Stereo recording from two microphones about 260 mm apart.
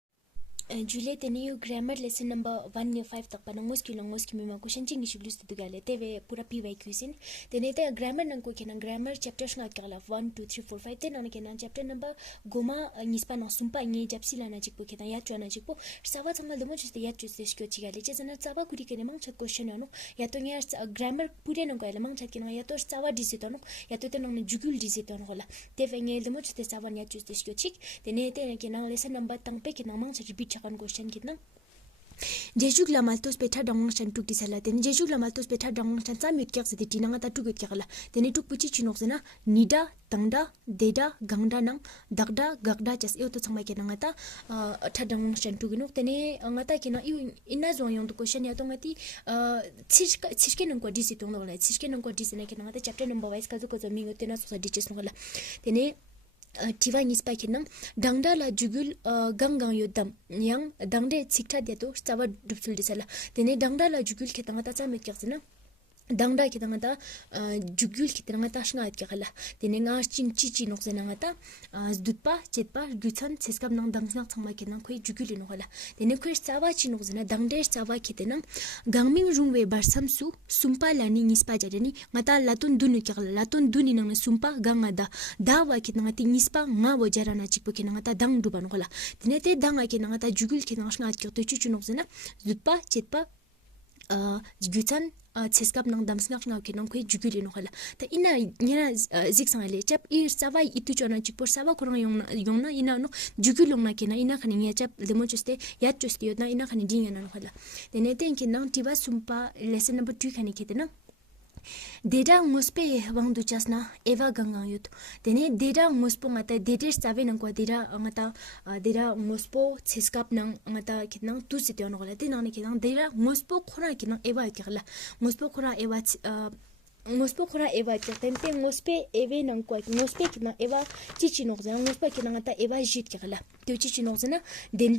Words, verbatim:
July the new grammar lesson number one near five tak panang mos kilong mos kimi ma question ching issue list tu gale teve pura P Y Q sin tene te grammar nang ko kenan grammar chapters na kala one two three four five ten na kenan chapter number goma nispa na sumpa nge japsi lana chikpo ketan ya chwana chikpo sawa samal demo juste ya chuse skyo chigale che jana sawa kuri kene mang chat question no ya to nge grammar pure nang ko ele mang chat kena ya to sawa digit no ya to te nang jugul digit no hola teve nge demo juste sawa ya chuse skyo chik tene te kenan lesson number tangpe kenan mang chat repeat kan question kitna Jejuk la maltos beta dang chan tuk disala ten jejuk la maltos beta dang chan sa mit kyak sete tinanga ta tuk kyakala ten tuk puchi chinok zena nida tangda deda gangda nang dagda gagda jas yo to changmai kenanga ta tha dang chan tuk nuk tene ngata kena ina zong yong to question ya to ngati chirka chirke nang ko disi tong la chirke nang ko disi na kenanga ta chapter number wise ka zo ko zomi ngote na so diches ngala tene Tiva nispa kinang dangda la jugul gangang yodam yang dangde sikta dia to sawa dupsul disala tene dangda la jugul ketanga ta chamet kyasna dangda kitanga ta jugul kitanga ta shna at kyala tene nga ching chi chi nok zena ta dutpa chetpa gutsan cheskam nang dangsna changma kinang khoi jugul no hala tene khoi sawa chi nok zena dangde sawa kitena gangming rungwe barsam su sumpa lani nispa jadeni ngata latun dunu kyala latun duni nang sumpa ganga da dawa kitanga ti nispa nga wo jarana chikpo kinanga ta dang duban hala tene te danga kinanga ta jugul kinanga shna at kyoto chi chi nok zena dutpa chetpa gutsan cheskap nang damsnak na ke nang khoi juguli no khala ta ina nyara zik sangale chap ir sawai itu chona chipor sawa korang yong yong na ina no jugulong na ke na ina khani nge chap demo chuste yat chuste yot na ina khani ding na no khala tene ten ke nang tiba sumpa lesson number two khani ke na Deda ngospe wang du chasna eva ganga yut tene deda ngospo ngata deder save nang ko deda ngata deda ngospo cheskap nang ngata kitnang tu site on gola tenang ne kinang deda ngospo khora kinang eva kirla ngospo khora eva ngospo khora eva kirtente ngospe eve nang ko ngospe kinang eva chichi nok zang ngospe kinang ta eva jit kirla tu chichi nok zana den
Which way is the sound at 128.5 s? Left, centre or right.
Right.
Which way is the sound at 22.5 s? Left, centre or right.
Right.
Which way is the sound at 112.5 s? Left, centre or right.
Right.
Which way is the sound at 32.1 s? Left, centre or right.
Right.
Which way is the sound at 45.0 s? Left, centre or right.
Right.